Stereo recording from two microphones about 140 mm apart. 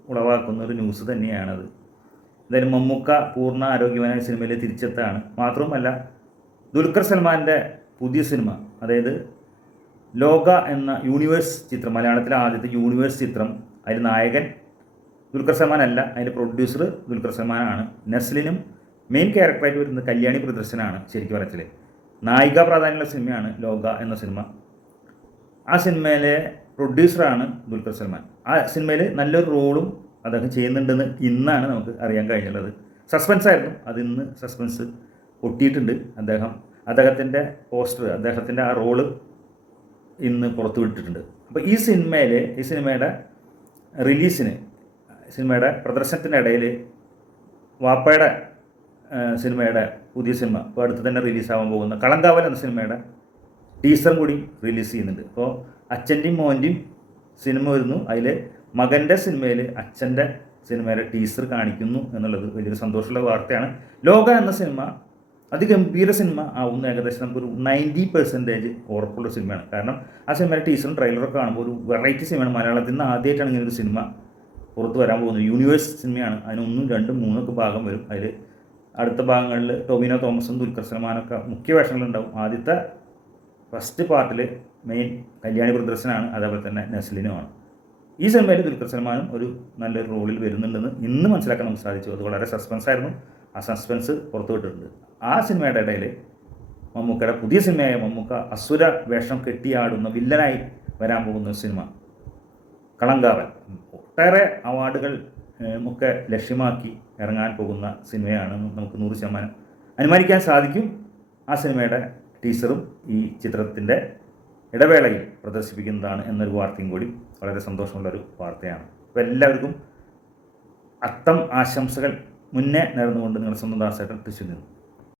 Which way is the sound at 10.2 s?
25° right (ahead or behind).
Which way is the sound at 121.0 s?
25° right (ahead or behind).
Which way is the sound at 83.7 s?
25° right (ahead or behind).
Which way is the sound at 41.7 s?
25° right (ahead or behind).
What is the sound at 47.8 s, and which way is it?
A man's voice, 25° right (ahead or behind).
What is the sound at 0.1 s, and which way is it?
Speech, 25° right (ahead or behind).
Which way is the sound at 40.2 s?
25° right (ahead or behind).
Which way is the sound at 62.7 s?
25° right (ahead or behind).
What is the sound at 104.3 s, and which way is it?
A man's voice, 25° right (ahead or behind).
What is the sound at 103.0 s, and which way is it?
A man's voice, 25° right (ahead or behind).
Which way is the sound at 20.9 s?
25° right (ahead or behind).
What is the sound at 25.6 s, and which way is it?
Speech, 25° right (ahead or behind).